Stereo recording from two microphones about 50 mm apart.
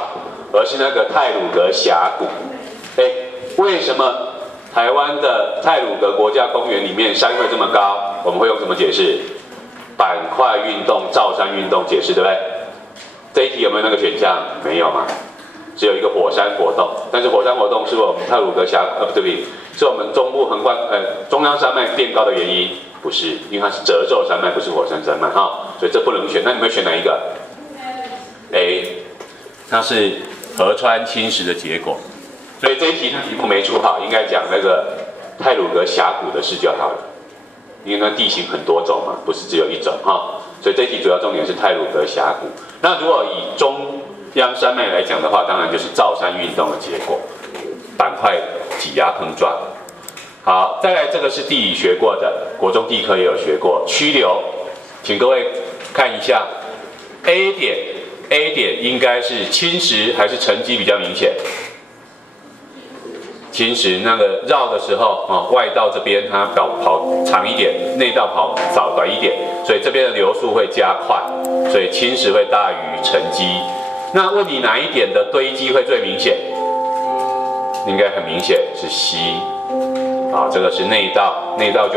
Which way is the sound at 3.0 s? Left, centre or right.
Right.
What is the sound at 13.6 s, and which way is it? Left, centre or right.
A man's voice, centre.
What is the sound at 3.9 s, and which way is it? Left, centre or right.
A man's voice, centre.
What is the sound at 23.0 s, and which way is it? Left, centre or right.
A man's voice, right.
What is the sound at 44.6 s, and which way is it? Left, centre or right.
A man's voice, centre.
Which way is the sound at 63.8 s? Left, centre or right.
Centre.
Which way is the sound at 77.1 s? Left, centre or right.
Centre.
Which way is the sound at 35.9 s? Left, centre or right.
Centre.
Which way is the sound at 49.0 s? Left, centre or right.
Centre.